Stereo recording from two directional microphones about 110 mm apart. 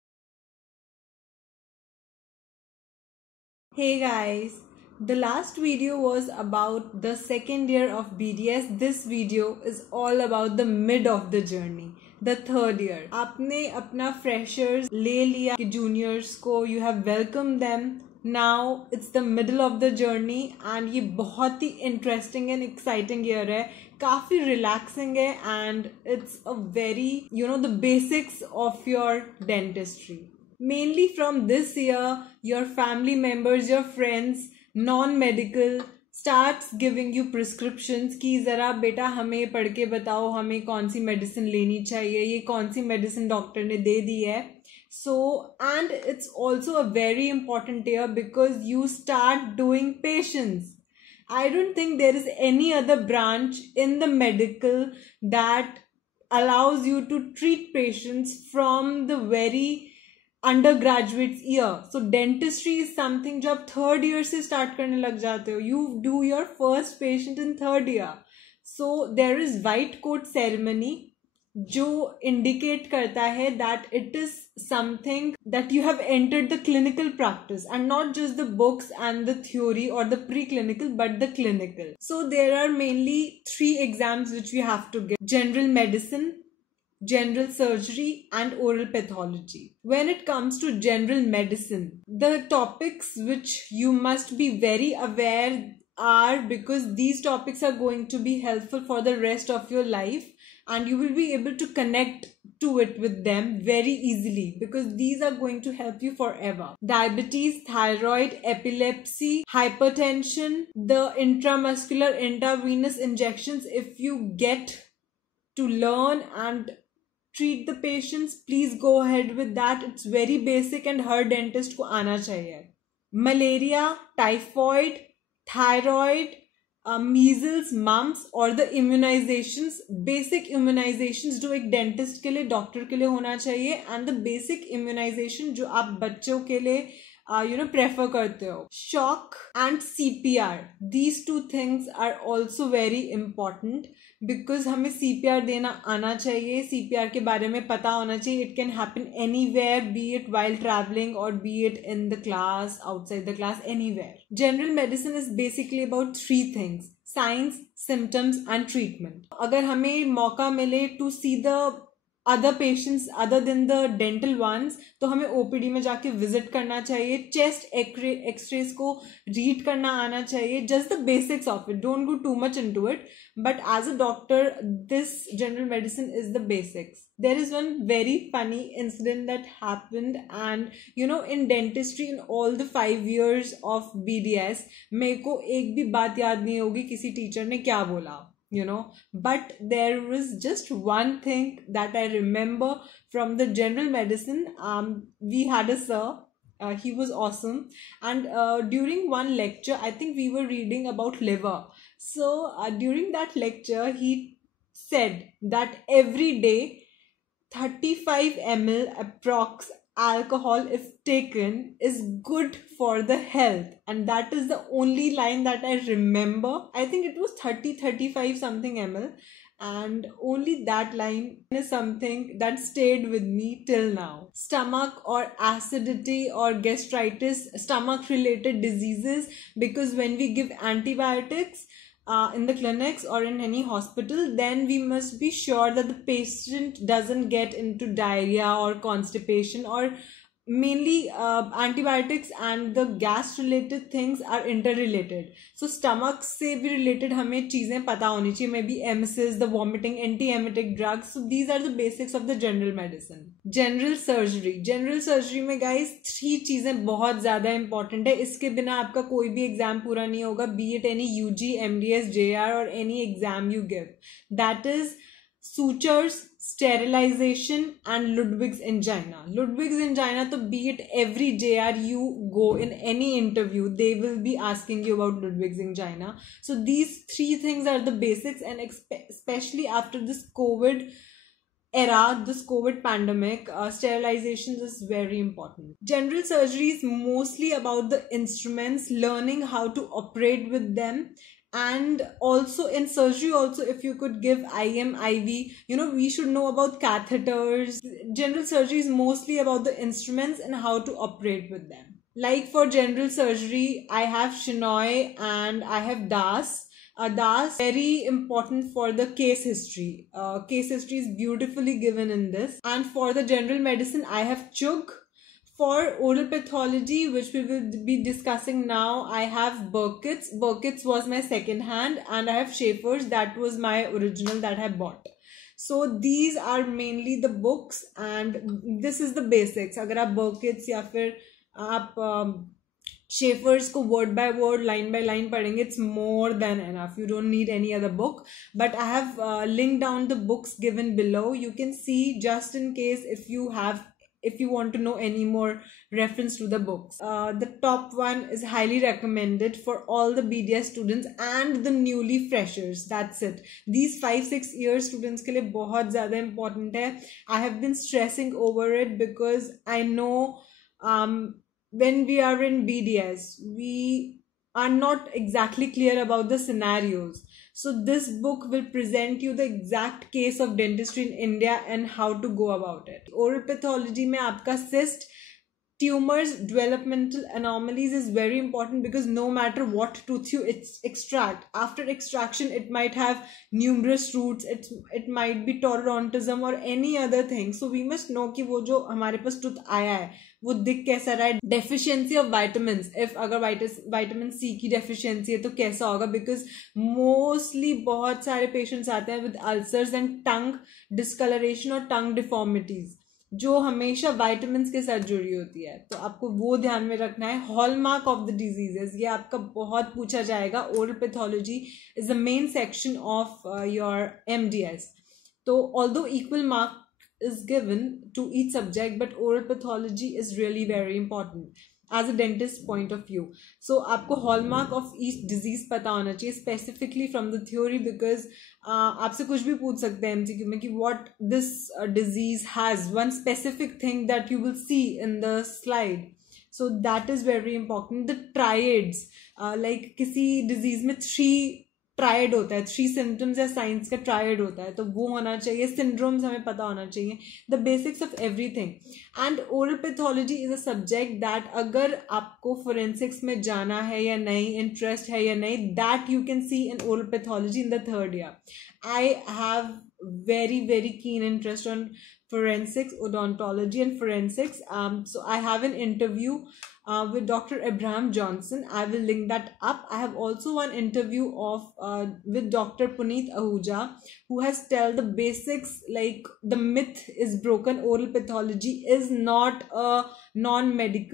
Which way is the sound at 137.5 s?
15° right (ahead or behind).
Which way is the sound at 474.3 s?
20° right (ahead or behind).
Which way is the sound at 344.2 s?
15° right (ahead or behind).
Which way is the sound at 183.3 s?
20° right (ahead or behind).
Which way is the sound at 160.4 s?
20° right (ahead or behind).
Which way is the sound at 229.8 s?
20° right (ahead or behind).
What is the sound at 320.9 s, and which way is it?
Speech, 15° right (ahead or behind).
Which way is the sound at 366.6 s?
15° right (ahead or behind).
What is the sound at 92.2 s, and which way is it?
A woman's voice, 15° right (ahead or behind).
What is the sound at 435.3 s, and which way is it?
A woman's voice, 15° right (ahead or behind).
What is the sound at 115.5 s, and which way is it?
A woman's voice, 20° right (ahead or behind).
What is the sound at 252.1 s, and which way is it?
Speech, 15° right (ahead or behind).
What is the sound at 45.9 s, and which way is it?
A woman's voice, 20° right (ahead or behind).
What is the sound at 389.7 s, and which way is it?
A woman's voice, 20° right (ahead or behind).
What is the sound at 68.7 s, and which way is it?
A woman's voice, 15° right (ahead or behind).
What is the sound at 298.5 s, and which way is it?
A woman's voice, 20° right (ahead or behind).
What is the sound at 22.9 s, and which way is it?
A woman's voice, 20° right (ahead or behind).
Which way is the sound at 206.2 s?
15° right (ahead or behind).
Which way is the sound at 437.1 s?
20° right (ahead or behind).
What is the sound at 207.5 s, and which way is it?
A woman's voice, 15° right (ahead or behind).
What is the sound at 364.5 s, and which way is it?
Speech, 15° right (ahead or behind).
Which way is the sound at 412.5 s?
20° right (ahead or behind).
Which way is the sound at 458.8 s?
20° right (ahead or behind).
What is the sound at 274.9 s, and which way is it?
Speech, 15° right (ahead or behind).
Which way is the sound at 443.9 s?
20° right (ahead or behind).